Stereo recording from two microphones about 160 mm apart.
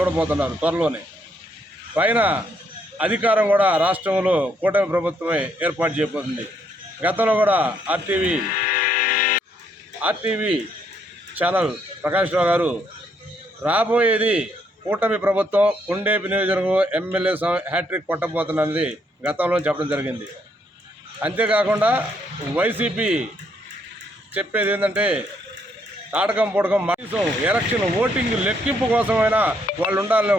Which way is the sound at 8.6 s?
60° left (ahead or behind).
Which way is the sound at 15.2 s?
10° right (ahead or behind).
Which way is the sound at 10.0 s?
10° right (ahead or behind).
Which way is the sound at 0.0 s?
10° right (ahead or behind).